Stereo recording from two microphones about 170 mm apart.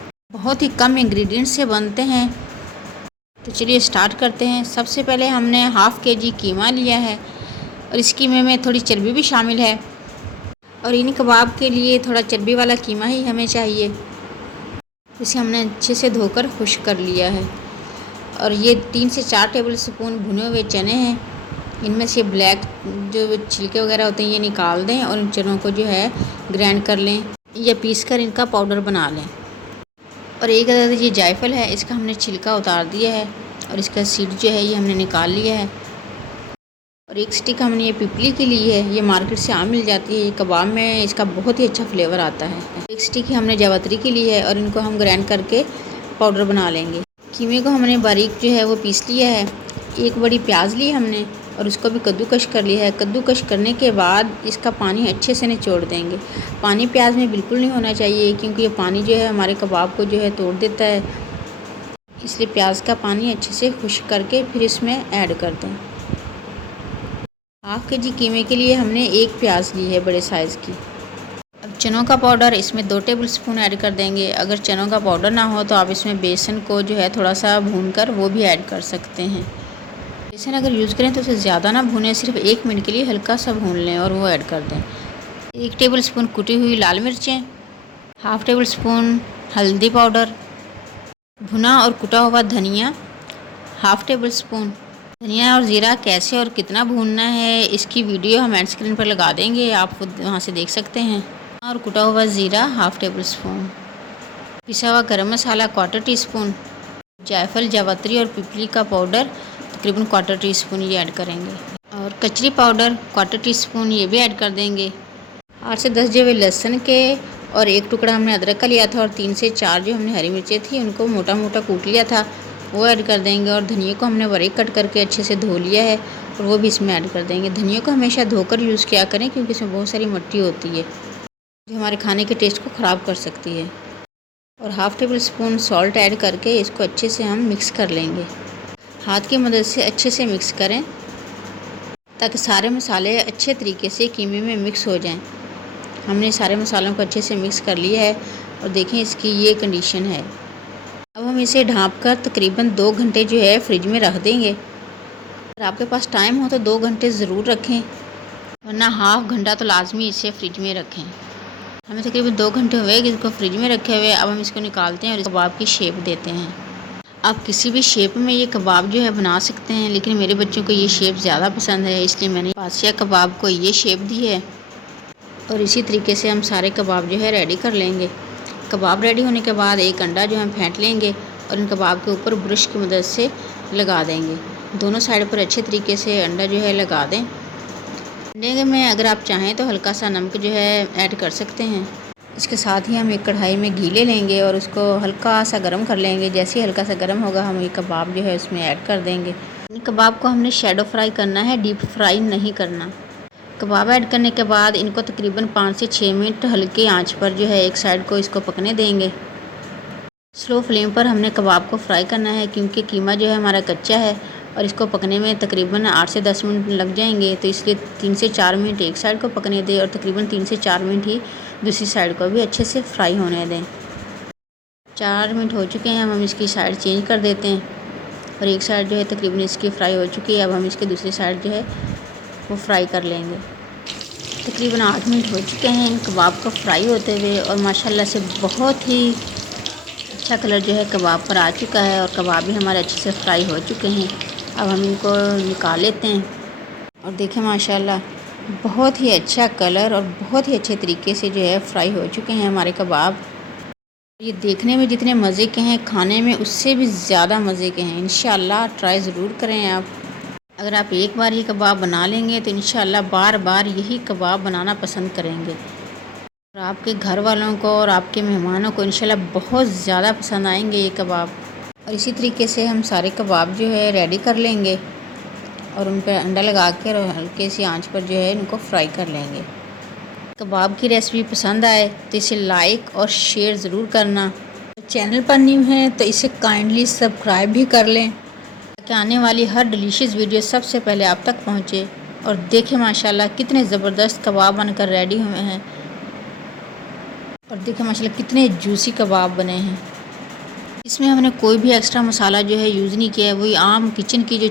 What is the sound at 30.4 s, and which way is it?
Speech, 20° left (ahead or behind).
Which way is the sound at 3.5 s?
25° left (ahead or behind).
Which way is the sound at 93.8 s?
35° left (ahead or behind).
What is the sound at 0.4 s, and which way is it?
A woman's voice, 20° left (ahead or behind).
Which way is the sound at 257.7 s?
20° left (ahead or behind).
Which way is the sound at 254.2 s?
25° left (ahead or behind).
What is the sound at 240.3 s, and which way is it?
Speech, 25° left (ahead or behind).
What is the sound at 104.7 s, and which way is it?
A woman's voice, 25° left (ahead or behind).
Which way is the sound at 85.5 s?
35° left (ahead or behind).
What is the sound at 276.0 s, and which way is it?
A woman's voice, 20° left (ahead or behind).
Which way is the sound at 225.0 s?
25° left (ahead or behind).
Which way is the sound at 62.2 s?
20° left (ahead or behind).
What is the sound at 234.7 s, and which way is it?
Speech, 25° left (ahead or behind).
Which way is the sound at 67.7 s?
15° left (ahead or behind).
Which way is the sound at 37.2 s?
20° left (ahead or behind).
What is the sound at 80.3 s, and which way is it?
Speech, 25° left (ahead or behind).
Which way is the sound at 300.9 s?
25° left (ahead or behind).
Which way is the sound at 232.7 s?
20° left (ahead or behind).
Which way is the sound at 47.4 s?
15° left (ahead or behind).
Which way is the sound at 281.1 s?
25° left (ahead or behind).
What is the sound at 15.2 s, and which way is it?
A woman's voice, 15° left (ahead or behind).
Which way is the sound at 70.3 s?
20° left (ahead or behind).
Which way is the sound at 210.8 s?
25° left (ahead or behind).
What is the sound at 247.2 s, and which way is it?
Speech, 20° left (ahead or behind).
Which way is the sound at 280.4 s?
25° left (ahead or behind).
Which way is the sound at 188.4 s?
20° left (ahead or behind).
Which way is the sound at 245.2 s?
20° left (ahead or behind).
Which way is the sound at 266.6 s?
25° left (ahead or behind).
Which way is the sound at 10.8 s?
15° left (ahead or behind).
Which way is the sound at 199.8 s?
25° left (ahead or behind).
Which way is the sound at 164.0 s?
25° left (ahead or behind).